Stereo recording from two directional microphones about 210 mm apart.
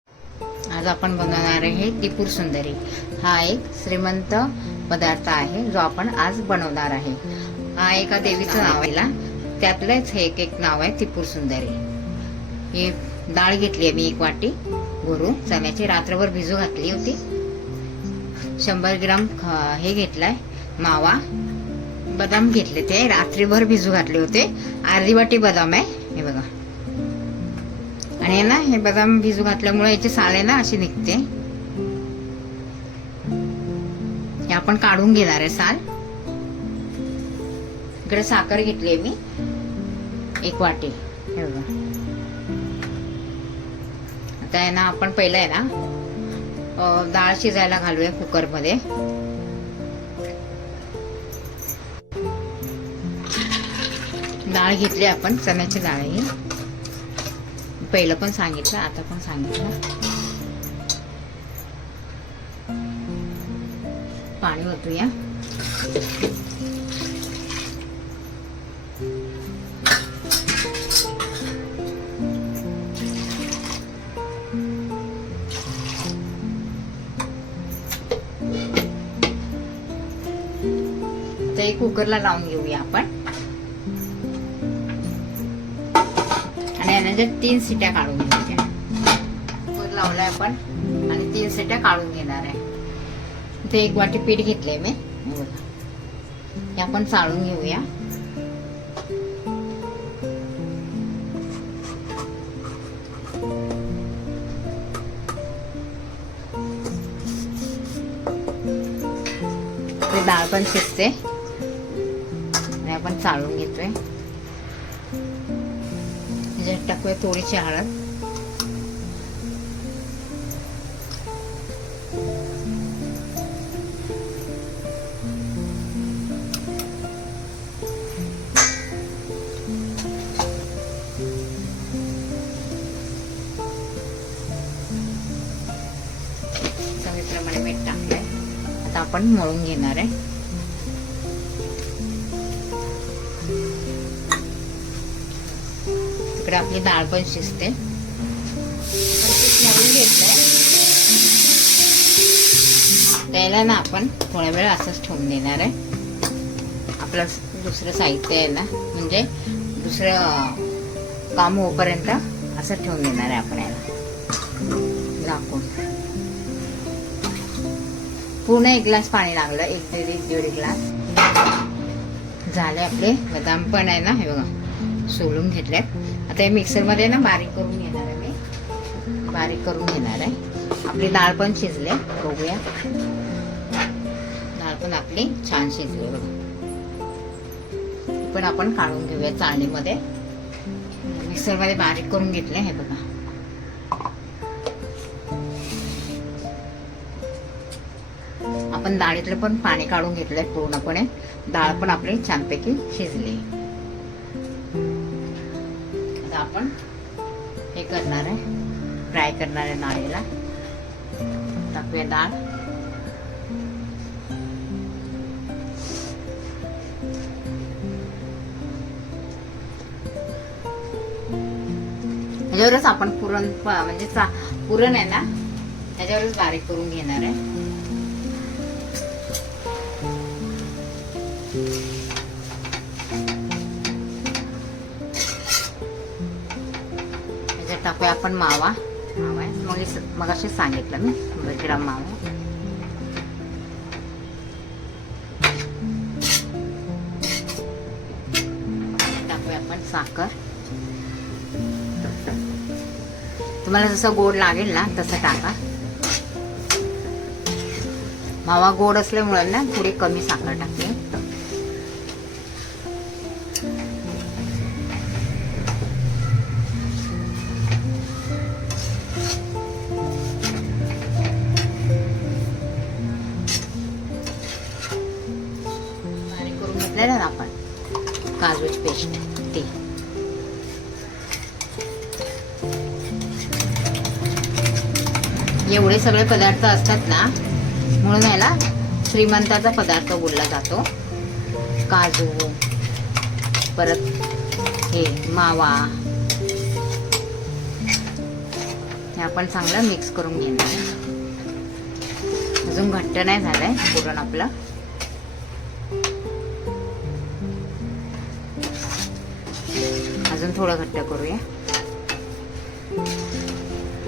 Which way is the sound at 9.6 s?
40° left (ahead or behind).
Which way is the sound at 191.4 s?
35° left (ahead or behind).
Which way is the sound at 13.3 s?
35° left (ahead or behind).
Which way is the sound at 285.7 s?
25° left (ahead or behind).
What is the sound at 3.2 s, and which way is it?
A woman's voice, 20° left (ahead or behind).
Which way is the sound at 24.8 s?
40° left (ahead or behind).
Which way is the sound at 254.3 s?
5° left (ahead or behind).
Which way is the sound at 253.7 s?
15° left (ahead or behind).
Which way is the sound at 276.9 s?
15° left (ahead or behind).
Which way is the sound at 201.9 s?
10° left (ahead or behind).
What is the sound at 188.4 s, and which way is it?
A woman's voice, 15° left (ahead or behind).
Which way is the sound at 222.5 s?
20° left (ahead or behind).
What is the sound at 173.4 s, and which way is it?
A woman's voice, 30° left (ahead or behind).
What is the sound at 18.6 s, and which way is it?
Speech, 40° left (ahead or behind).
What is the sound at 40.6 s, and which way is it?
A woman's voice, 25° left (ahead or behind).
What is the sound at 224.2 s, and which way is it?
A woman's voice, 10° left (ahead or behind).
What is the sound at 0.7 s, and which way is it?
Speech, 25° left (ahead or behind).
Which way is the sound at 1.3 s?
35° left (ahead or behind).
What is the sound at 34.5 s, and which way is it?
A woman's voice, 50° left (ahead or behind).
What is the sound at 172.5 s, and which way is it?
A woman's voice, 10° left (ahead or behind).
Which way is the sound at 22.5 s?
40° left (ahead or behind).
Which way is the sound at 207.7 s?
20° left (ahead or behind).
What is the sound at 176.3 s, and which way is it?
A woman's voice, 35° left (ahead or behind).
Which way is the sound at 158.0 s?
20° left (ahead or behind).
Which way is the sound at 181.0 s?
5° left (ahead or behind).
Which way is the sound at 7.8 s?
40° left (ahead or behind).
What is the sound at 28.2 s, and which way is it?
Speech, 35° left (ahead or behind).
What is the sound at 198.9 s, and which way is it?
A woman's voice, centre (ahead or behind).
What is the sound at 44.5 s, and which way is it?
A woman's voice, 40° left (ahead or behind).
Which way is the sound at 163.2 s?
Centre (ahead or behind).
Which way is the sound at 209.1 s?
5° left (ahead or behind).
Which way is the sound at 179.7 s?
15° left (ahead or behind).